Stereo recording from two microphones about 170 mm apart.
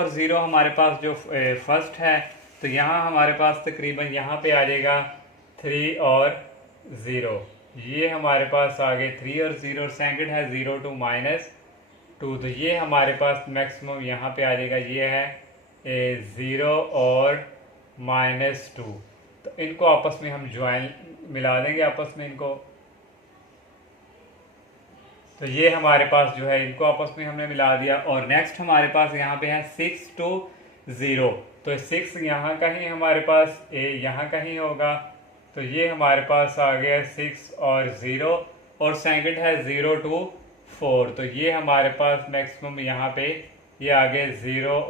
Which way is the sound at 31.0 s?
40° left (ahead or behind).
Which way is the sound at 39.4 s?
40° left (ahead or behind).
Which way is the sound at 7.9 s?
30° left (ahead or behind).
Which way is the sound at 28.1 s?
55° left (ahead or behind).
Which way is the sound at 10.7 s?
35° left (ahead or behind).